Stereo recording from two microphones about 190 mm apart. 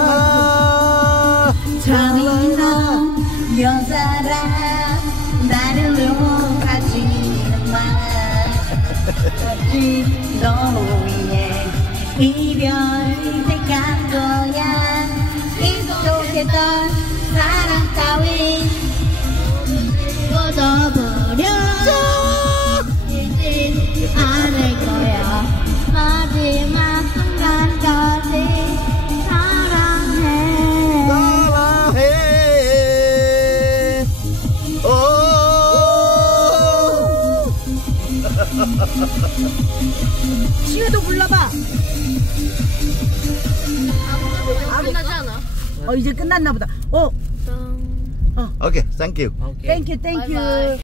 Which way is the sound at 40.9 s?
45° right (ahead or behind).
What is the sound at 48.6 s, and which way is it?
Speech, 60° left (ahead or behind).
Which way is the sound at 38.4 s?
60° left (ahead or behind).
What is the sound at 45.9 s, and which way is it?
Speech, 50° right (ahead or behind).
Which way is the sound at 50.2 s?
20° left (ahead or behind).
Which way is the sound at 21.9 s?
60° left (ahead or behind).